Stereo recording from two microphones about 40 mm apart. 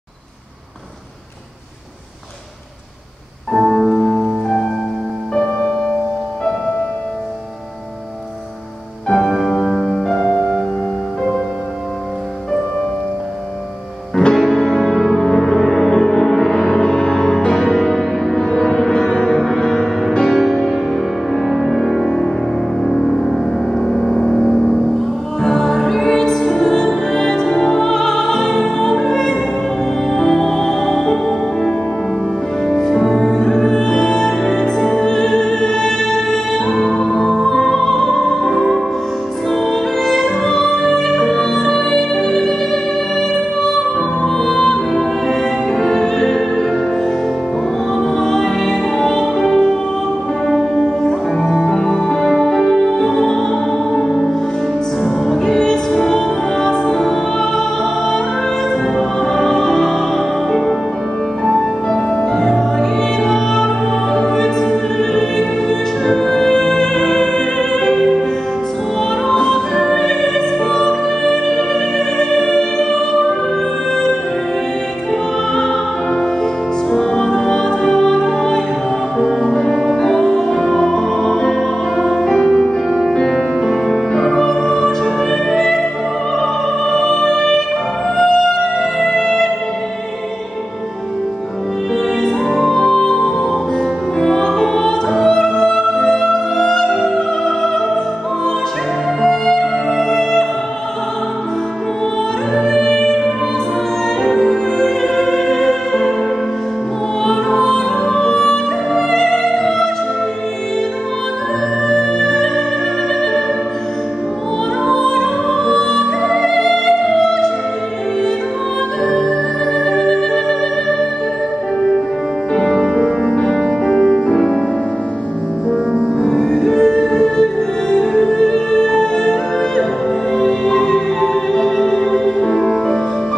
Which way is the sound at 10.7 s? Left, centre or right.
Centre.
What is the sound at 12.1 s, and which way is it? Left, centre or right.
Music, centre.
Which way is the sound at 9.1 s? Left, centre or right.
Centre.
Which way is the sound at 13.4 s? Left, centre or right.
Centre.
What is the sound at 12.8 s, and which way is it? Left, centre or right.
Music, left.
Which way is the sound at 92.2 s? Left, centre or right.
Centre.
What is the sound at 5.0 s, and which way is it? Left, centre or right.
Music, right.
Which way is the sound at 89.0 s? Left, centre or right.
Centre.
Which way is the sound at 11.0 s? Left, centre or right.
Centre.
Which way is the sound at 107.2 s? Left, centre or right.
Centre.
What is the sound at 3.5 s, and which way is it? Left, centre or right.
Music, centre.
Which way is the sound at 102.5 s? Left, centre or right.
Centre.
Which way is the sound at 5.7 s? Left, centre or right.
Left.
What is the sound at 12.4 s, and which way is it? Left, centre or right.
Music, centre.